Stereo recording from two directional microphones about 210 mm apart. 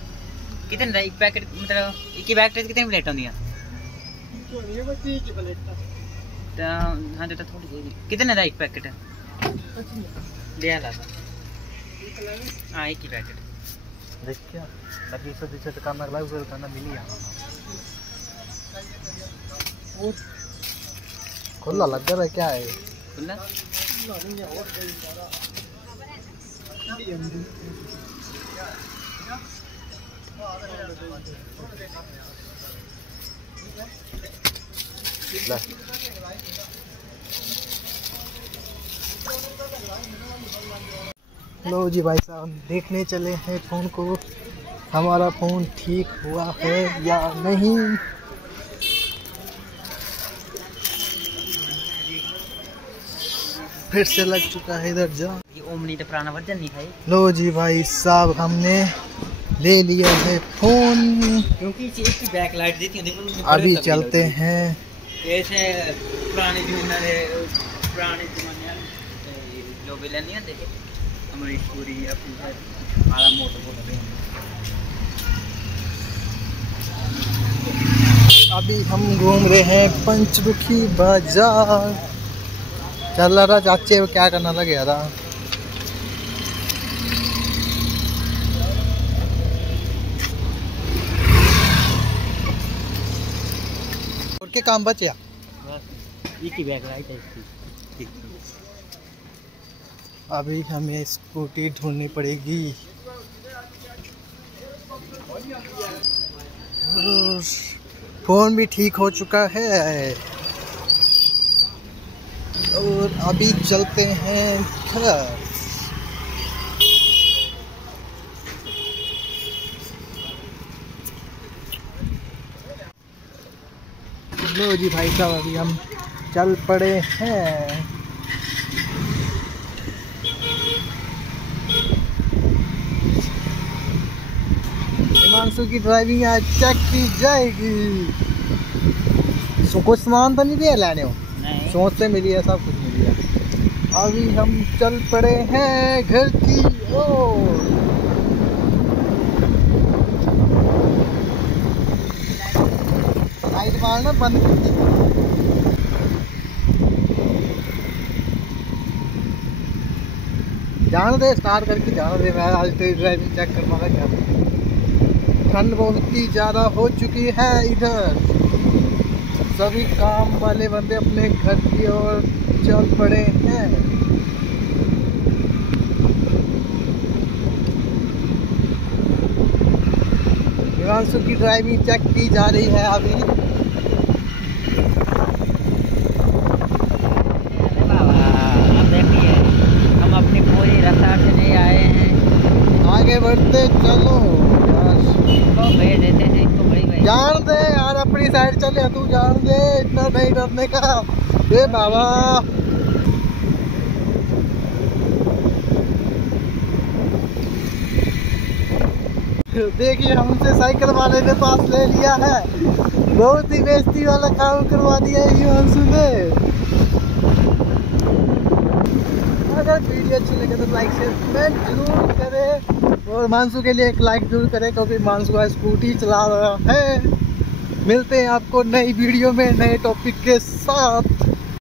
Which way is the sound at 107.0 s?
10° right (ahead or behind).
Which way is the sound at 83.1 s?
15° right (ahead or behind).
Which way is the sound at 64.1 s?
25° right (ahead or behind).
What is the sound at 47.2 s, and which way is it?
Music, 10° right (ahead or behind).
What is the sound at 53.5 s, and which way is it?
Speech, 5° right (ahead or behind).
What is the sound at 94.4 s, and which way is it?
Speech, 20° right (ahead or behind).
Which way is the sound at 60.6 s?
20° right (ahead or behind).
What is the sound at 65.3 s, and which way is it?
Speech, centre (ahead or behind).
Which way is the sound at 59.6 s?
20° right (ahead or behind).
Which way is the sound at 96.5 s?
25° right (ahead or behind).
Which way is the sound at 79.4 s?
25° right (ahead or behind).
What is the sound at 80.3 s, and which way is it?
Speech, 15° right (ahead or behind).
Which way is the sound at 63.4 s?
15° right (ahead or behind).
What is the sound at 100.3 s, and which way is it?
Speech, 20° right (ahead or behind).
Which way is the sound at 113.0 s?
15° right (ahead or behind).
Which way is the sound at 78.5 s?
15° right (ahead or behind).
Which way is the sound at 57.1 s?
15° right (ahead or behind).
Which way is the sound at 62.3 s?
Centre (ahead or behind).